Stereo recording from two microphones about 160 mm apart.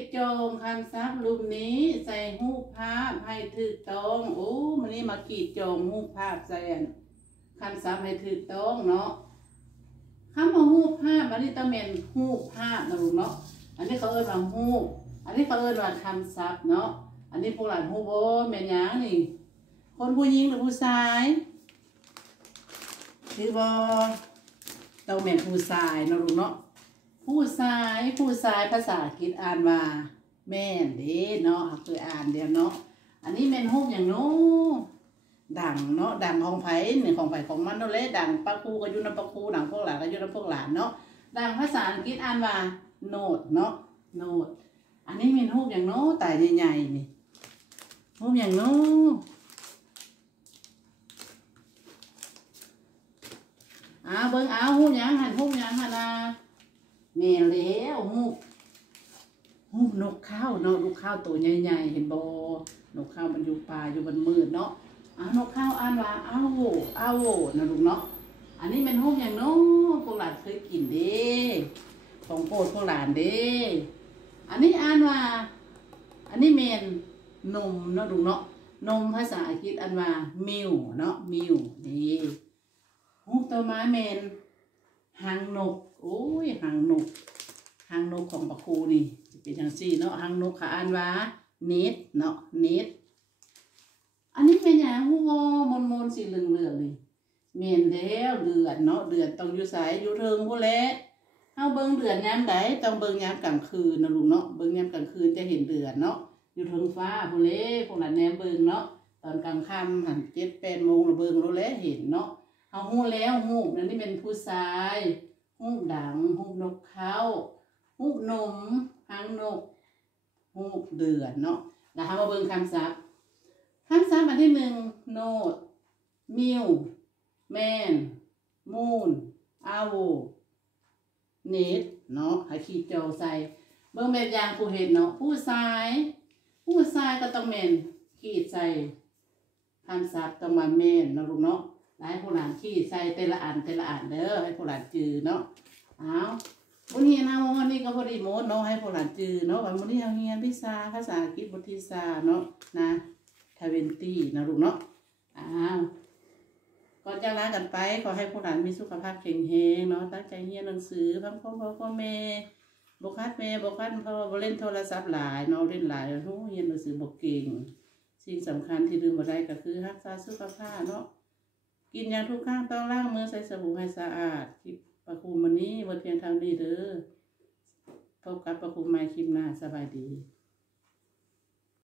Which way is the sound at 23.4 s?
15° left (ahead or behind).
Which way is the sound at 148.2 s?
20° left (ahead or behind).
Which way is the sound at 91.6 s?
15° left (ahead or behind).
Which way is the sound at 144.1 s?
20° left (ahead or behind).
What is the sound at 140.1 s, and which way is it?
Speech, 25° left (ahead or behind).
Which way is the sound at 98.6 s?
15° left (ahead or behind).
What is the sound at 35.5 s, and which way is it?
Speech, 15° left (ahead or behind).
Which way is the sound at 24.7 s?
Centre (ahead or behind).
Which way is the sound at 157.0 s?
15° left (ahead or behind).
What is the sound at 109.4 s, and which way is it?
Speech, 20° left (ahead or behind).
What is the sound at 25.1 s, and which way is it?
Speech, 20° left (ahead or behind).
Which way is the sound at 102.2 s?
15° left (ahead or behind).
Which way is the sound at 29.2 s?
25° left (ahead or behind).